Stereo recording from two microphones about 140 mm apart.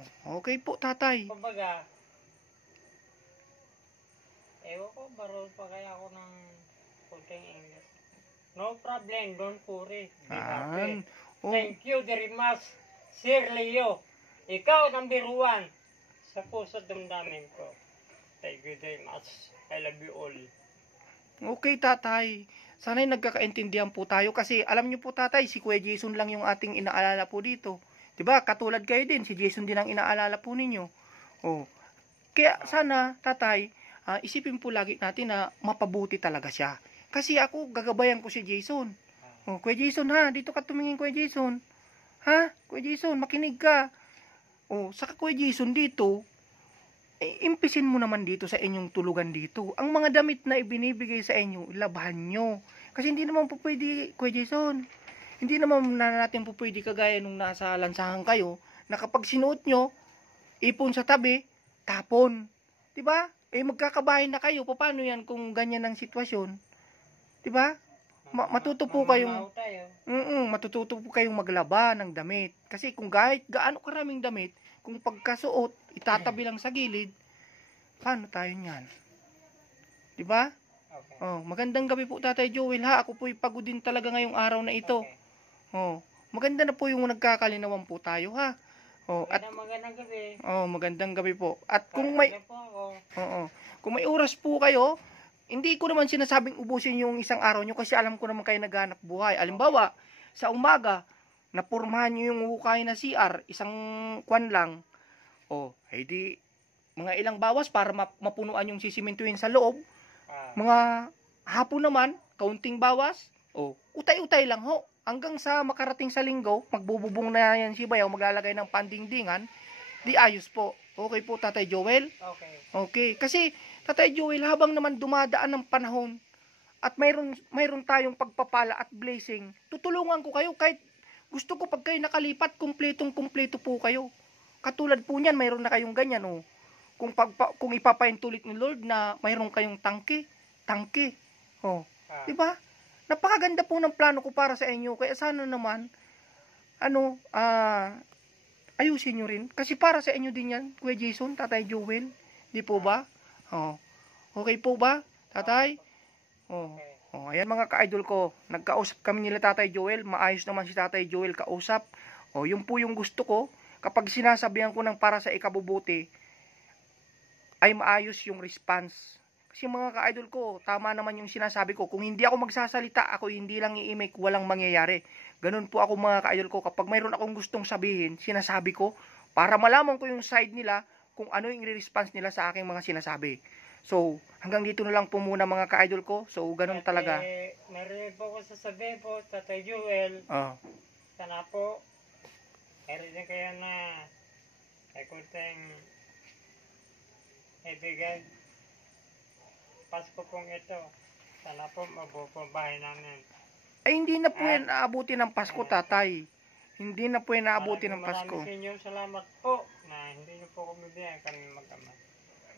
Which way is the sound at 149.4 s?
10° left (ahead or behind).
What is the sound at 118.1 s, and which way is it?
Speech, 15° left (ahead or behind).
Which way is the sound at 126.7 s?
25° left (ahead or behind).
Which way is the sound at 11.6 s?
45° left (ahead or behind).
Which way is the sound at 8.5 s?
40° left (ahead or behind).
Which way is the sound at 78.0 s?
20° left (ahead or behind).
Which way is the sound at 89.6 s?
50° left (ahead or behind).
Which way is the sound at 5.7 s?
45° left (ahead or behind).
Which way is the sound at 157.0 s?
20° left (ahead or behind).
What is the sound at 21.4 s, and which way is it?
A woman's voice, 30° left (ahead or behind).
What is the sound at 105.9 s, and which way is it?
A woman's voice, 15° left (ahead or behind).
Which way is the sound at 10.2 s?
25° left (ahead or behind).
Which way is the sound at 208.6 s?
60° left (ahead or behind).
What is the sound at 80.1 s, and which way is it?
A man's voice, 20° left (ahead or behind).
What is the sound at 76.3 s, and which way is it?
A man's voice, 40° left (ahead or behind).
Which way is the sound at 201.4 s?
40° left (ahead or behind).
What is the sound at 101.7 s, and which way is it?
Speech, 20° left (ahead or behind).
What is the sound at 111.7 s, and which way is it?
Speech, 40° left (ahead or behind).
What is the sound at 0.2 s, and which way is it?
A woman's voice, 25° left (ahead or behind).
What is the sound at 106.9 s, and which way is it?
A woman's voice, 35° left (ahead or behind).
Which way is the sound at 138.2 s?
40° left (ahead or behind).